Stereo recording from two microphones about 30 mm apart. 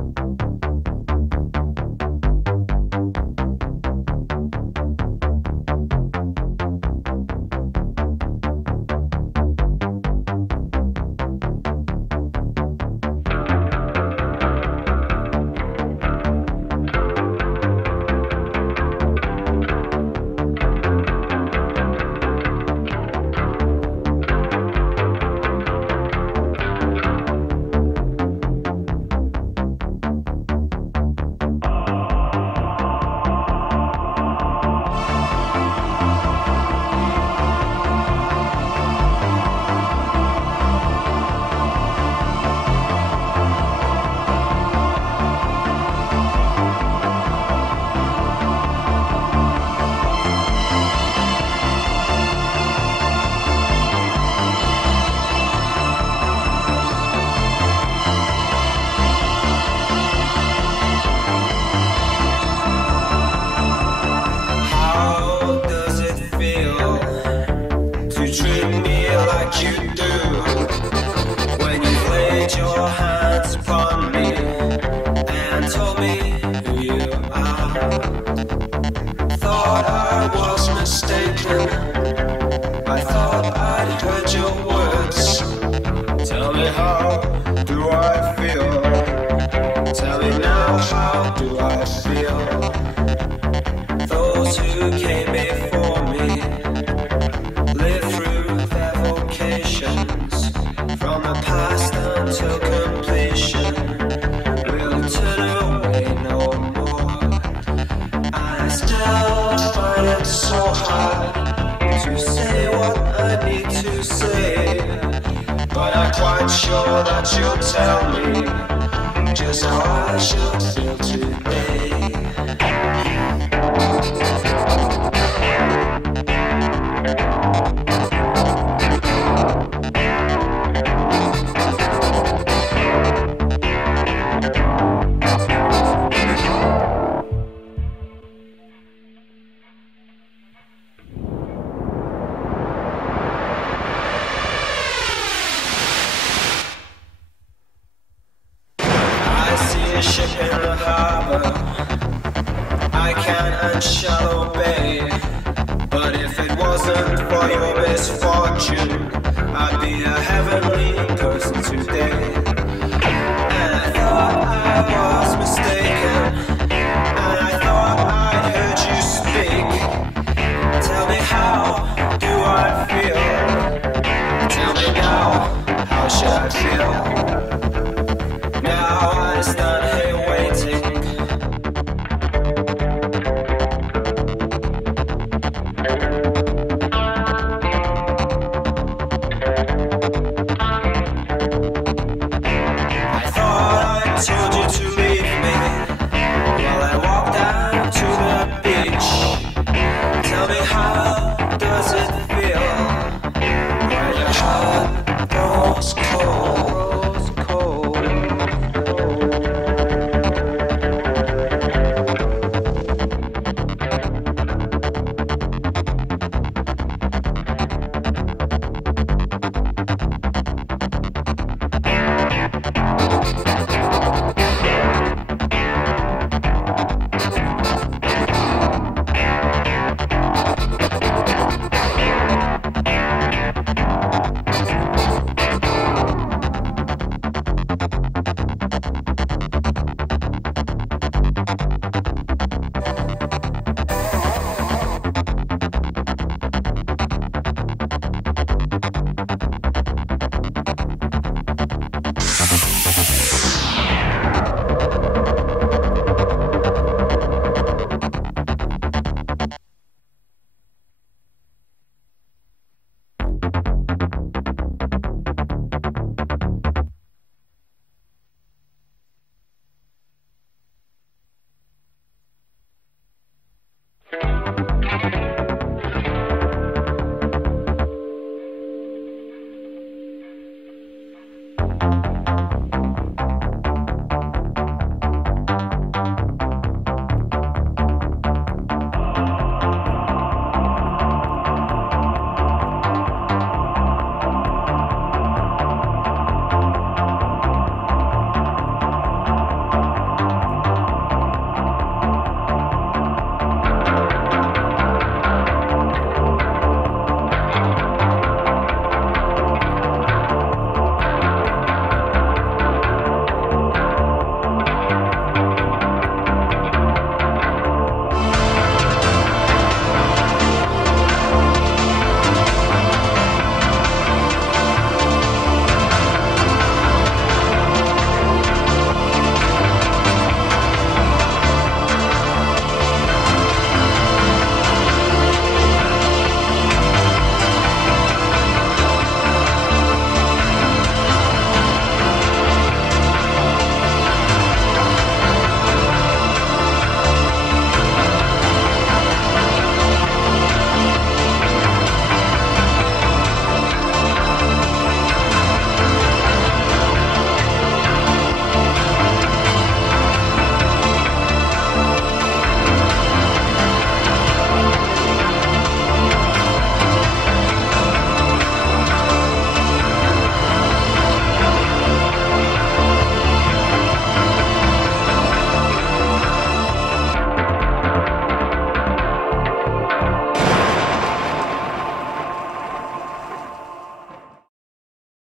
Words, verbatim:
Well, I walk down to the beach. Tell me, how does it feel when your heart goes cold, cold?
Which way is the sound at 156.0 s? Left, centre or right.
Centre.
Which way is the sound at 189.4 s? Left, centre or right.
Left.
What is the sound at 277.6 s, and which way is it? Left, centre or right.
Music, left.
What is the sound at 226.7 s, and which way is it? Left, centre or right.
Music, left.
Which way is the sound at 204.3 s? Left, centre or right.
Centre.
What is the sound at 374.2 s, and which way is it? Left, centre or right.
Music, centre.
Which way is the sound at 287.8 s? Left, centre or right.
Left.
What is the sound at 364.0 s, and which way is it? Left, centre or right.
Music, right.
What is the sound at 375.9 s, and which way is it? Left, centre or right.
Music, centre.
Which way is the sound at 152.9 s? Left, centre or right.
Centre.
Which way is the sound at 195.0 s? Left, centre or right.
Centre.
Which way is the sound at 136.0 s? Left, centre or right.
Left.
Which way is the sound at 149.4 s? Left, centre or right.
Centre.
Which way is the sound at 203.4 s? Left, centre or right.
Left.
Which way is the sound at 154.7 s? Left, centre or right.
Centre.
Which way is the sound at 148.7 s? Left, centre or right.
Left.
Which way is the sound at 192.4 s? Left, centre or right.
Left.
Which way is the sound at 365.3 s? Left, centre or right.
Right.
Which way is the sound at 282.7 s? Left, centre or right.
Left.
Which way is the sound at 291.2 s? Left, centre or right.
Left.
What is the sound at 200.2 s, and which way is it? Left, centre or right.
Music, centre.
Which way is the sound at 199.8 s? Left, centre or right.
Centre.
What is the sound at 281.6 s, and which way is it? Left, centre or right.
Music, left.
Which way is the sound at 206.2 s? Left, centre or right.
Left.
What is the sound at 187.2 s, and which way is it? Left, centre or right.
Music, left.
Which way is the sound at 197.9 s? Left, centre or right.
Centre.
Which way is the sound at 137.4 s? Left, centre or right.
Left.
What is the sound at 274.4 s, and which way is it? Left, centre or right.
Music, left.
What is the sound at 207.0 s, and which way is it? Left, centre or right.
Music, left.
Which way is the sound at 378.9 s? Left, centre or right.
Centre.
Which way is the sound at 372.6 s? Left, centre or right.
Right.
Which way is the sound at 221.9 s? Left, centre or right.
Left.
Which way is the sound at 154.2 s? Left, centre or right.
Centre.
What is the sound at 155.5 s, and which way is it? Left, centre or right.
Music, left.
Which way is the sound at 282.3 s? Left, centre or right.
Left.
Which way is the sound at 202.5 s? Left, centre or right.
Centre.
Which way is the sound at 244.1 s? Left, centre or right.
Left.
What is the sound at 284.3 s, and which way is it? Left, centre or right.
Music, left.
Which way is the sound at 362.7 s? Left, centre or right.
Right.